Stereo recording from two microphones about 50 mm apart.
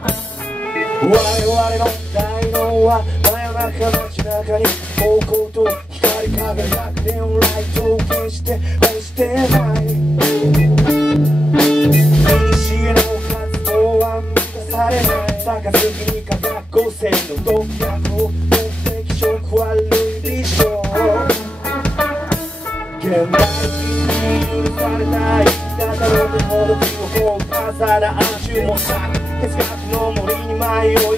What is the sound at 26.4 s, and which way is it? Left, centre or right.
Music, left.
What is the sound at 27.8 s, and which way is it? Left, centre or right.
Music, centre.